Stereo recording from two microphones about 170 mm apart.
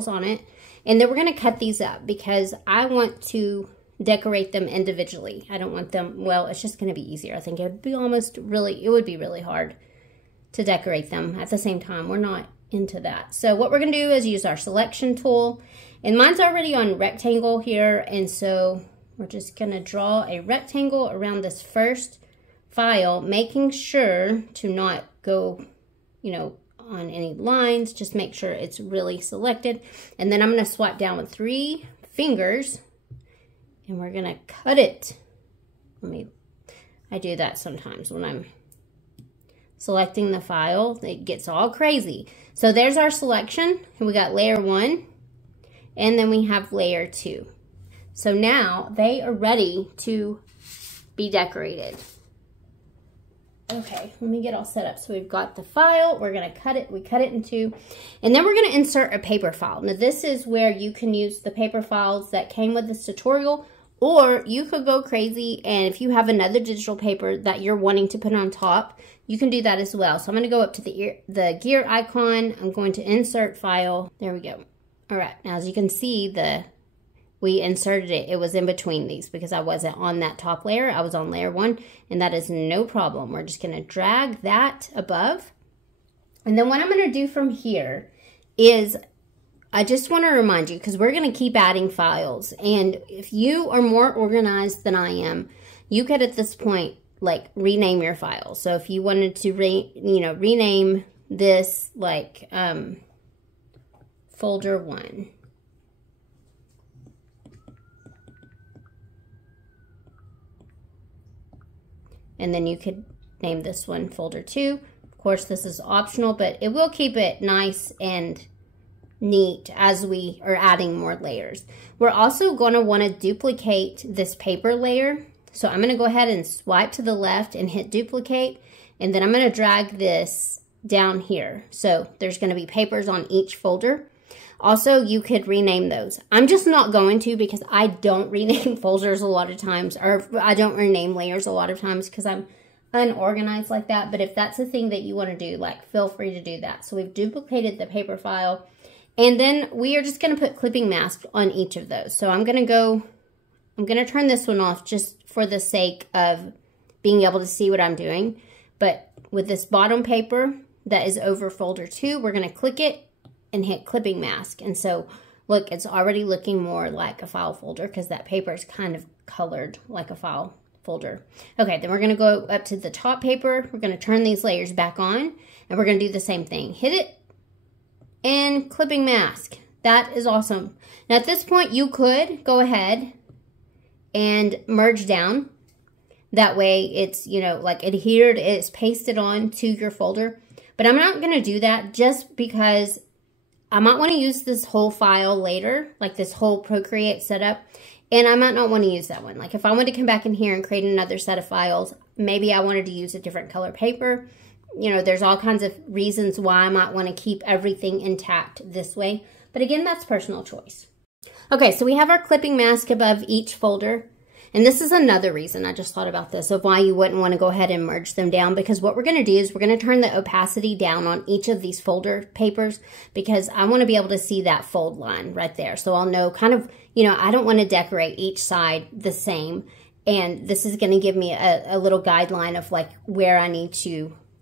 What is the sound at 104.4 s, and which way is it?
A woman's voice, 50° right (ahead or behind).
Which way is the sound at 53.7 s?
45° right (ahead or behind).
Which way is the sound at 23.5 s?
50° right (ahead or behind).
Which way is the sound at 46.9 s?
50° right (ahead or behind).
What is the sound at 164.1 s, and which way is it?
A woman's voice, 40° right (ahead or behind).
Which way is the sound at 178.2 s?
50° right (ahead or behind).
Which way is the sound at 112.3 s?
45° right (ahead or behind).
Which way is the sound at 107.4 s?
10° right (ahead or behind).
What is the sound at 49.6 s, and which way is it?
A woman's voice, 15° right (ahead or behind).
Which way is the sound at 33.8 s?
45° right (ahead or behind).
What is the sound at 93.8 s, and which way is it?
A woman's voice, 50° right (ahead or behind).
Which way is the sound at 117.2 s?
45° right (ahead or behind).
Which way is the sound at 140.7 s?
50° right (ahead or behind).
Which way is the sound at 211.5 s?
25° right (ahead or behind).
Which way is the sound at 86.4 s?
55° right (ahead or behind).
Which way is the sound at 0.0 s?
55° right (ahead or behind).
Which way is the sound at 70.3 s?
55° right (ahead or behind).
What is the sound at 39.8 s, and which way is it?
A woman's voice, 50° right (ahead or behind).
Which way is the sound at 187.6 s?
50° right (ahead or behind).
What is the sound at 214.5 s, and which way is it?
A woman's voice, 55° right (ahead or behind).